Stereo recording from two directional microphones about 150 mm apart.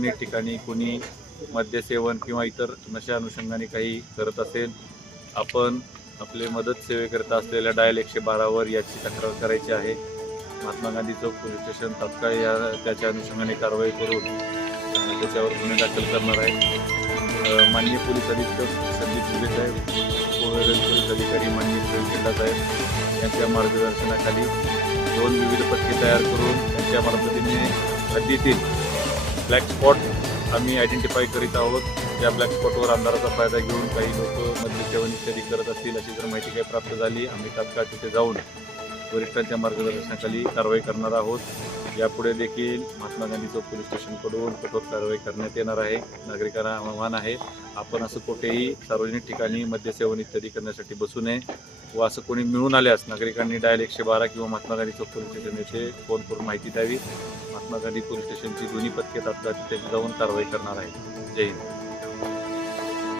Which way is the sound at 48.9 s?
25° left (ahead or behind).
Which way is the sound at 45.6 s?
30° left (ahead or behind).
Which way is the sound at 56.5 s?
30° left (ahead or behind).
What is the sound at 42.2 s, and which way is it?
Speech, 30° left (ahead or behind).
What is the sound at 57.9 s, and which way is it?
Speech, 35° left (ahead or behind).